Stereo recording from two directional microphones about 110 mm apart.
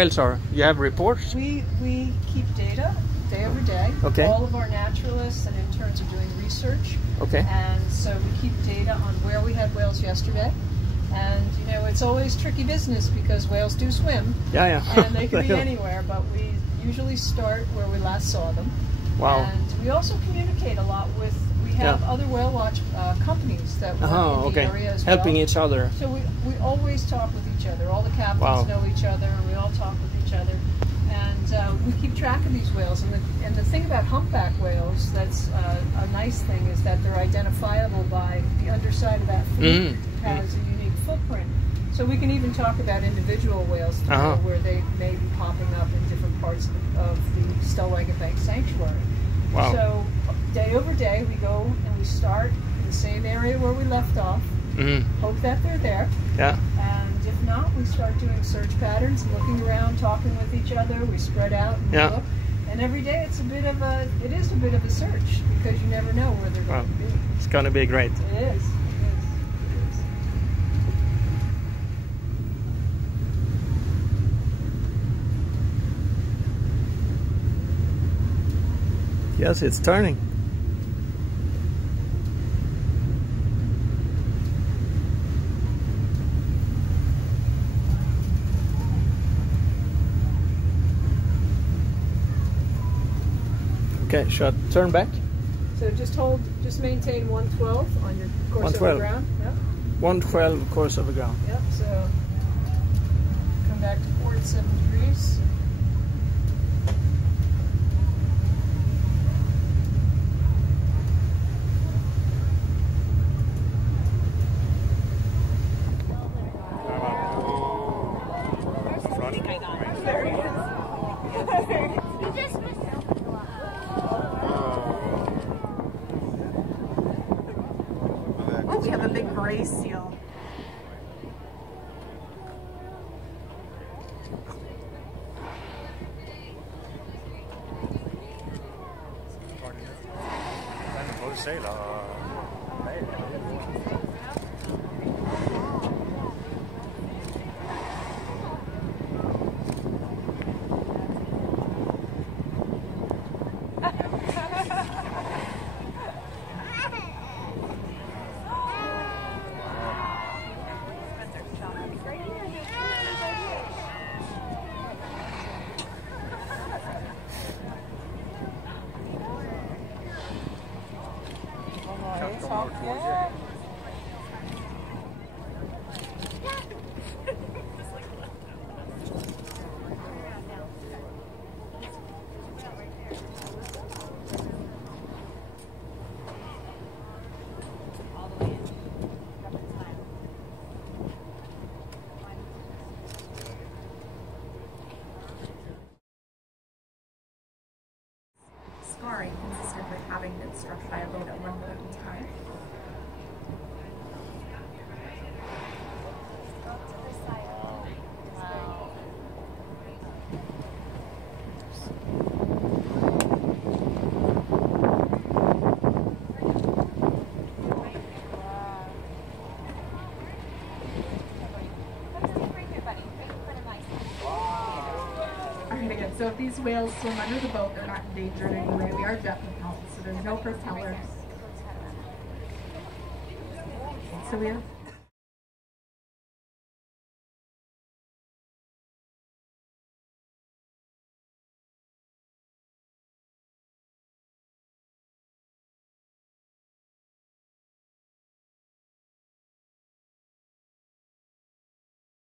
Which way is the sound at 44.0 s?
35° right (ahead or behind).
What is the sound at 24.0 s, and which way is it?
Speech, 40° right (ahead or behind).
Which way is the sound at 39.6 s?
50° right (ahead or behind).